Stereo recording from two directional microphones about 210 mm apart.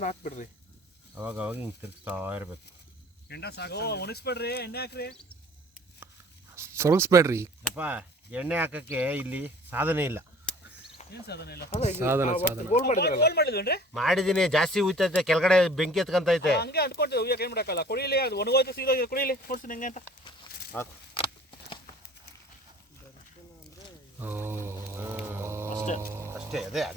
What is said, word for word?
ಹಾಕ್ಬಿಡ್ರಿ, ಅವಾಗ ಅವಾಗ ಹಿಂಗೆ ತಿರ್ಗ್ತಾ ಇರ್ಬೇಕು. ಎಂಡ ಸಾಕು, ಒಣಗಿಸ್ಬೇಡ್ರಿ, ಎಣ್ಣೆ ಹಾಕ್ರಿ, ಸೊರಗಿಸ್ಬೇಡ್ರಿ. ಅಪ್ಪ ಎಣ್ಣೆ ಹಾಕಕ್ಕೆ ಇಲ್ಲಿ ಸಾಧನೆ ಇಲ್ಲ. ಮಾಡಿದೀನಿ, ಜಾಸ್ತಿ ಉಯ್ತೈತೆ, ಕೆಳಗಡೆ ಬೆಂಕಿ ಎತ್ಕೊಂತೈತೆ. ಹಂಗೆ ಅಂದ್ಕೊಳ್ತೀವಿ, ಉಯ್ಯಕ್ಕೆ ಏನು ಮಾಡಕ್ಕಲ್ಲ. ಕುಡಿಲಿ, ಅದು ಒಣಗೋಯ್ತು, ಸೀದಾ ಕುಡಿಲಿ, ನೋಡ್ತೀನಿ ಹೆಂಗೆ ಅಂತ. ಅಷ್ಟೇ ಅಷ್ಟೇ ಅದೇ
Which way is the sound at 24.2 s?
10° right (ahead or behind).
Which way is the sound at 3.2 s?
50° left (ahead or behind).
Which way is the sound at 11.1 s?
50° left (ahead or behind).